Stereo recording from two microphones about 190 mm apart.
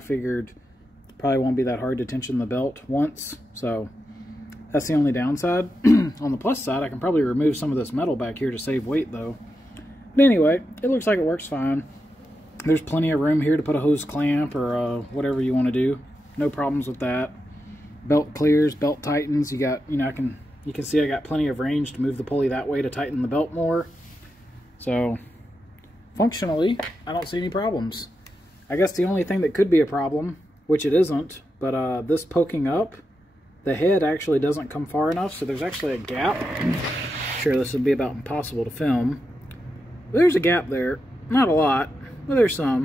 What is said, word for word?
Figured probably won't be that hard to tension the belt once, so that's the only downside. On the plus side, I can probably remove some of this metal back here to save weight though. But anyway, it looks like it works fine. There's plenty of room here to put a hose clamp or uh, whatever you want to do. No problems with that. Belt clears, belt tightens. You got, you know, I can, you can see I got plenty of range to move the pulley that way to tighten the belt more. So functionally, I don't see any problems. I guess the only thing that could be a problem, which it isn't, but uh, this poking up, the head actually doesn't come far enough, so there's actually a gap. I'm sure this would be about impossible to film. There's a gap there. Not a lot, but there's some.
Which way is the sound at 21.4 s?
Centre (ahead or behind).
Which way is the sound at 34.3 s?
10° left (ahead or behind).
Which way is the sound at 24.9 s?
5° left (ahead or behind).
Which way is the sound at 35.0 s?
Centre (ahead or behind).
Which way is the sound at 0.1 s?
10° left (ahead or behind).